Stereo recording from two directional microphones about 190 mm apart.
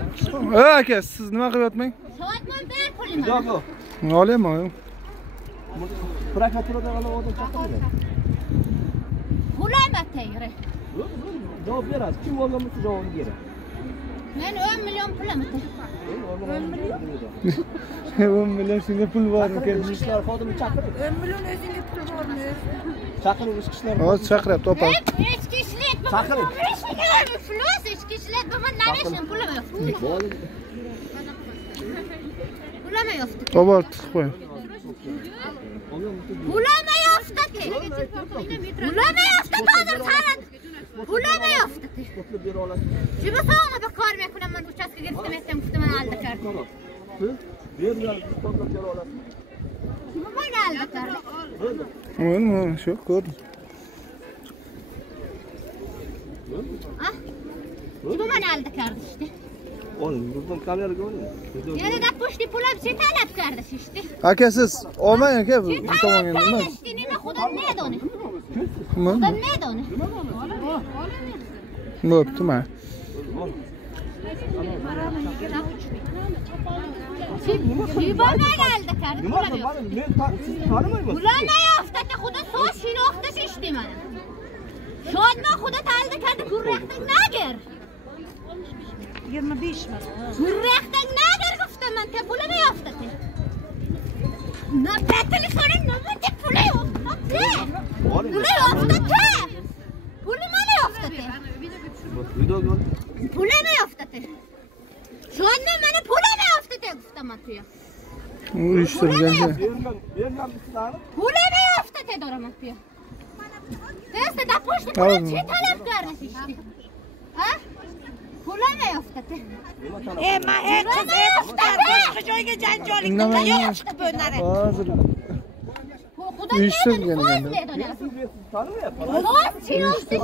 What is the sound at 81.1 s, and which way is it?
Speech, 30° left (ahead or behind).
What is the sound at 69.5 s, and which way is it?
Speech, 30° left (ahead or behind).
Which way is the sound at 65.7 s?
30° left (ahead or behind).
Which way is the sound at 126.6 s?
25° left (ahead or behind).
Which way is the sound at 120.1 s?
35° left (ahead or behind).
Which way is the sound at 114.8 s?
15° left (ahead or behind).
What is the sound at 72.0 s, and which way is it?
Speech, 15° left (ahead or behind).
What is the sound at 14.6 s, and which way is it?
A child's voice, 25° left (ahead or behind).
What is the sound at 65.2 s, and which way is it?
Speech, 20° left (ahead or behind).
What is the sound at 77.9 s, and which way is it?
Speech, 30° left (ahead or behind).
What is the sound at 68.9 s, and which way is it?
Speech, 20° left (ahead or behind).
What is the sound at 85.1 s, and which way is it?
Speech, 30° left (ahead or behind).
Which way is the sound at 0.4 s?
15° left (ahead or behind).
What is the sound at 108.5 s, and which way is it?
Speech, 15° left (ahead or behind).